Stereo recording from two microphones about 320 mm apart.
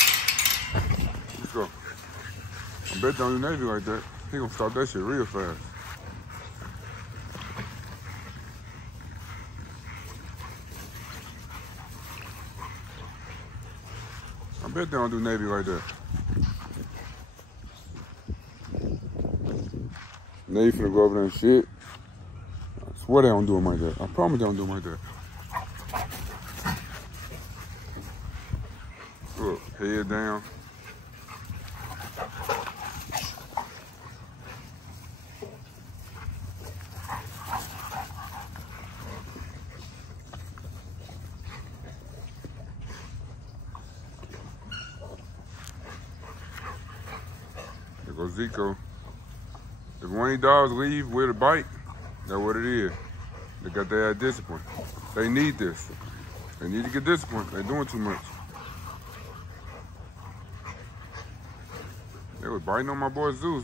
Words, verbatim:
Let's go. I bet don't do nothing like that. He gonna stop that shit real fast. I bet they don't do Navy like that. Navy finna go over there and shit. I swear they don't do them like that. I promise they don't do them like that. Look, head down. There goes Zico. If one of these dogs leave with a bite, that's what it is. They got their discipline. They need this. They need to get disciplined. They're doing too much. They was biting on my boy Zeus.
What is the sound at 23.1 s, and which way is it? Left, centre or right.
Speech, centre.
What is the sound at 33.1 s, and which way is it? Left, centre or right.
Dog, left.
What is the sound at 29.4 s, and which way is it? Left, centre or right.
Speech, centre.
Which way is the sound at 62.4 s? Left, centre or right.
Centre.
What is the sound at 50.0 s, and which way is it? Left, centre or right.
Speech, centre.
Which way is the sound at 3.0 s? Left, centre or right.
Centre.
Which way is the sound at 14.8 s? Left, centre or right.
Centre.